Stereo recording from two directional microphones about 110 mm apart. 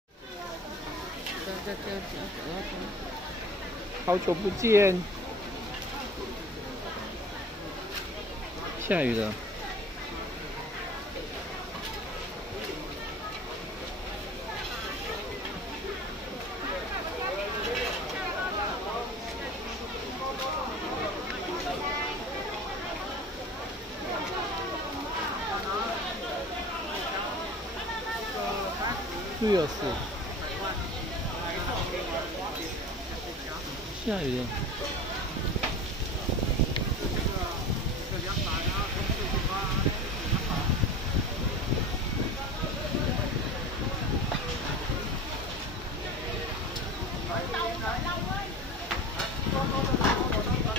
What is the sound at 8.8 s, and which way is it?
Speech, 15° right (ahead or behind).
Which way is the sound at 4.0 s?
25° right (ahead or behind).